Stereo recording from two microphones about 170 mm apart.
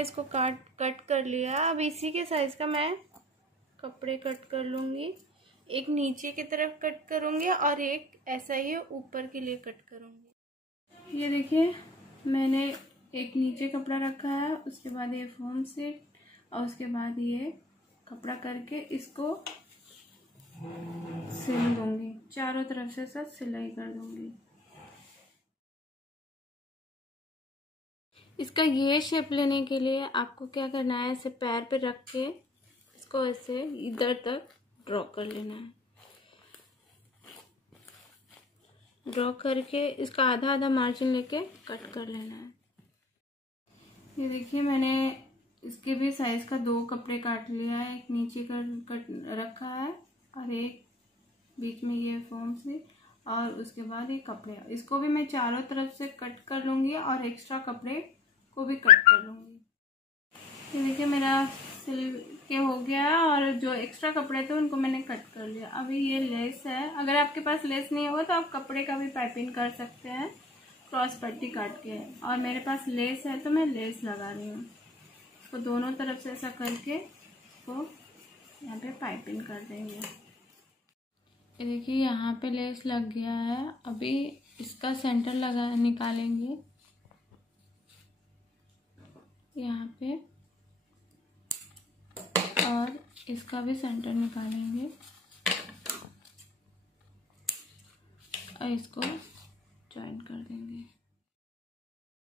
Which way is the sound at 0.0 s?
40° right (ahead or behind).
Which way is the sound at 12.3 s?
20° left (ahead or behind).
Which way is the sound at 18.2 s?
20° left (ahead or behind).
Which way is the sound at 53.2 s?
30° left (ahead or behind).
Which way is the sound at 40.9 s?
25° left (ahead or behind).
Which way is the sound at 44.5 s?
35° left (ahead or behind).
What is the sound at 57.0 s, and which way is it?
Speech, 35° left (ahead or behind).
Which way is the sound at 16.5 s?
15° left (ahead or behind).